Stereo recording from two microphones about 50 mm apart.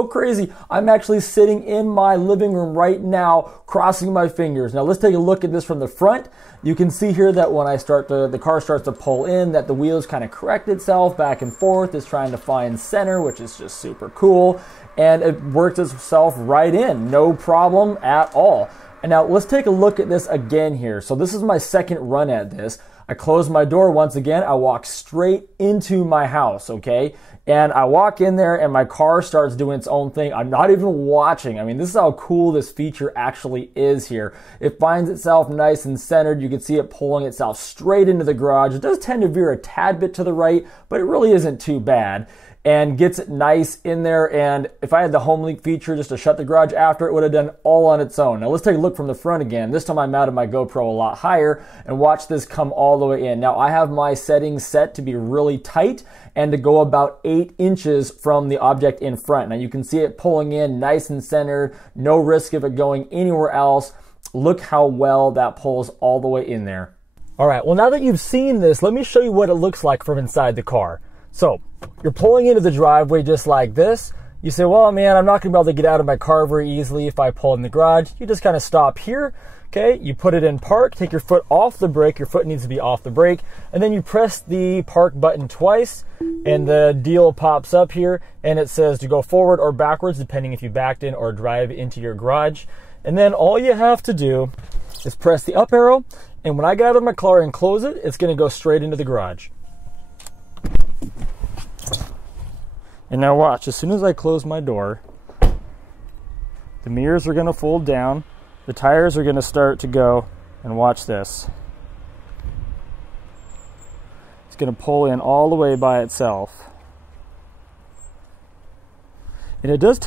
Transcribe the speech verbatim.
crazy. I'm actually sitting in my living room right now, crossing my fingers. Now let's take a look at this from the front. You can see here that when I start to, the car starts to pull in, that the wheels kind of correct itself back and forth. It's trying to find center, which is just super cool. And it works itself right in, no problem at all. And now let's take a look at this again here. So this is my second run at this. I close my door once again. I walk straight into my house, okay? And I walk in there and my car starts doing its own thing. I'm not even watching. I mean, this is how cool this feature actually is here. It finds itself nice and centered. You can see it pulling itself straight into the garage. It does tend to veer a tad bit to the right, but it really isn't too bad. And gets it nice in there. And if I had the home link feature just to shut the garage after, it would have done all on its own. Now let's take a look from the front again. This time I mounted my GoPro a lot higher and watch this come all the way in. Now I have my settings set to be really tight and to go about eight inches from the object in front. Now you can see it pulling in nice and centered, no risk of it going anywhere else. Look how well that pulls all the way in there. All right, well now that you've seen this, let me show you what it looks like from inside the car. So you're pulling into the driveway just like this. You say, well, man, I'm not going to be able to get out of my car very easily if I pull in the garage. You just kind of stop here, okay? You put it in park, take your foot off the brake. Your foot needs to be off the brake. And then you press the park button twice, and the deal pops up here, and it says to go forward or backwards, depending if you backed in or drive into your garage. And then all you have to do is press the up arrow, and when I get out of my car and close it, it's going to go straight into the garage. And now watch, as soon as I close my door, the mirrors are going to fold down, the tires are going to start to go, and watch this. It's going to pull in all the way by itself. And it does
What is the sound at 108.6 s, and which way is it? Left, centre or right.
Speech, right.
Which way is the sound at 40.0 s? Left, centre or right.
Centre.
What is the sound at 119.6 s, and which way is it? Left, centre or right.
Speech, right.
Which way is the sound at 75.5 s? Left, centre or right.
Right.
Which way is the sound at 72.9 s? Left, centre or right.
Right.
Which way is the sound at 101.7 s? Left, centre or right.
Right.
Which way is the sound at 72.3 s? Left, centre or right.
Right.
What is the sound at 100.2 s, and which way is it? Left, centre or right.
Power windows, right.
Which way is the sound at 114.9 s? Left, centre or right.
Right.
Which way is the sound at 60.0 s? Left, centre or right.
Centre.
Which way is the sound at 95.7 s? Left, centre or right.
Right.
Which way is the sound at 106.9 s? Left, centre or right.
Right.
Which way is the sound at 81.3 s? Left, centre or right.
Right.